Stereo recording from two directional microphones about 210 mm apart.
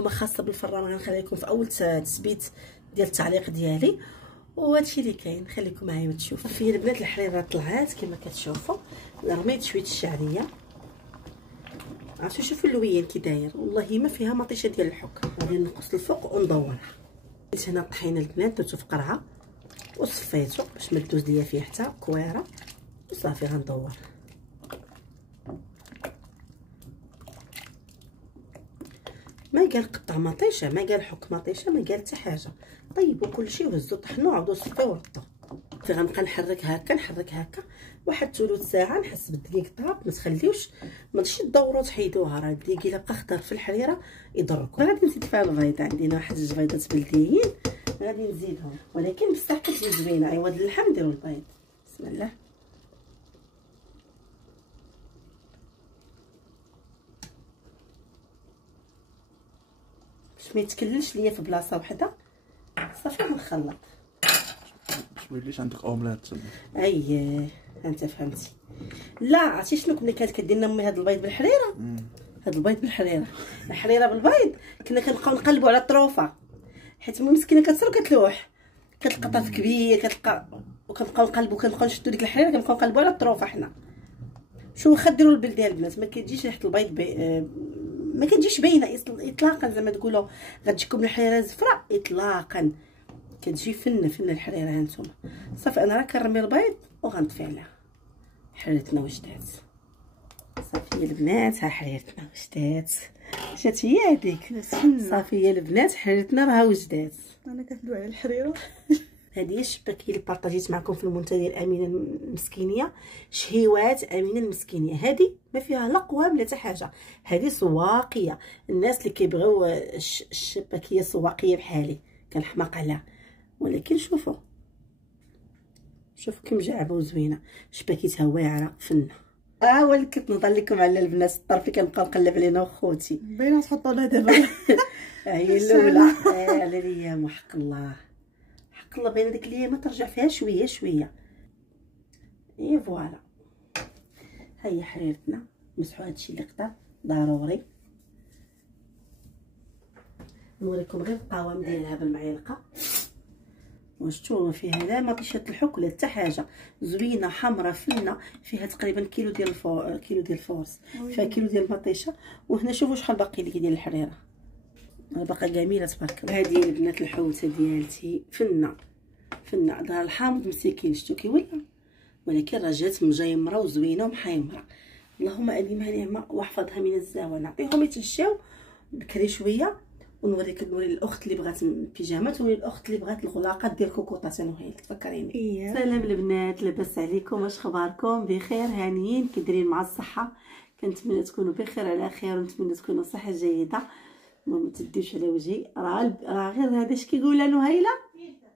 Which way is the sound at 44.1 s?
50° left (ahead or behind).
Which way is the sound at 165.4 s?
50° left (ahead or behind).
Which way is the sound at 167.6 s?
35° left (ahead or behind).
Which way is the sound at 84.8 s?
50° left (ahead or behind).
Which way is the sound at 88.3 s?
50° left (ahead or behind).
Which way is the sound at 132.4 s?
45° left (ahead or behind).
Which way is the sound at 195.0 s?
Centre (ahead or behind).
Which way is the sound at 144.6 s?
50° left (ahead or behind).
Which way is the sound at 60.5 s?
50° left (ahead or behind).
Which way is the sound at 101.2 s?
40° left (ahead or behind).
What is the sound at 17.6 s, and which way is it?
Speech, 50° left (ahead or behind).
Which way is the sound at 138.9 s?
50° left (ahead or behind).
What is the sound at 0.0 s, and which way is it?
Speech, 50° left (ahead or behind).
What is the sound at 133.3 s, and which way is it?
Speech, 35° right (ahead or behind).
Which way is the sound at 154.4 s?
40° left (ahead or behind).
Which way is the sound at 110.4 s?
20° left (ahead or behind).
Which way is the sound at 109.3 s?
30° left (ahead or behind).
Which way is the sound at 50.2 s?
50° left (ahead or behind).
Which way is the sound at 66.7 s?
50° left (ahead or behind).